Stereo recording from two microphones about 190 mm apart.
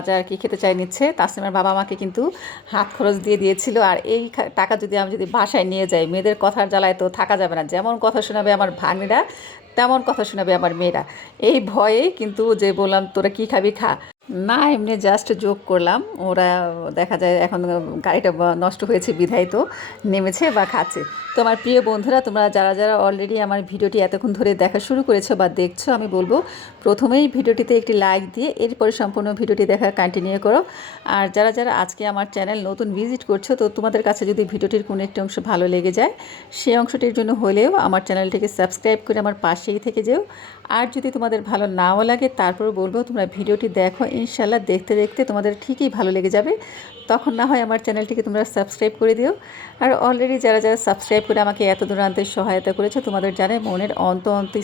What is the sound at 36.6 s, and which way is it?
A woman's voice, 25° left (ahead or behind).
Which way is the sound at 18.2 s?
30° left (ahead or behind).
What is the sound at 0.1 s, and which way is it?
A woman's voice, 20° left (ahead or behind).